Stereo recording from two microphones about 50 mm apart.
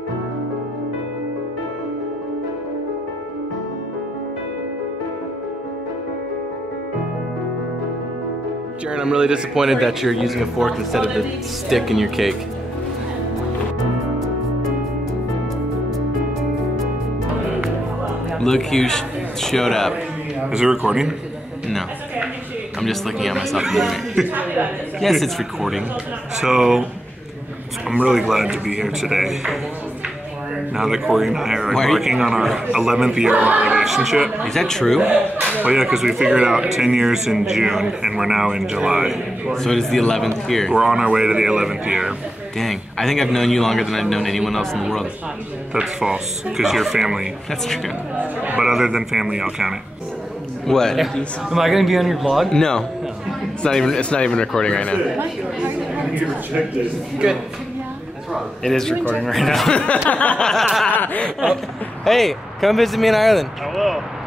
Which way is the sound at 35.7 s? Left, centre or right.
Centre.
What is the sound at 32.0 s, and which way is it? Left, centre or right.
Speech, centre.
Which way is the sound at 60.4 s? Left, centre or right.
Centre.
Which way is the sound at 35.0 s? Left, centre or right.
Right.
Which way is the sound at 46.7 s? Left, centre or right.
Centre.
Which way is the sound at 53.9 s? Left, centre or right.
Left.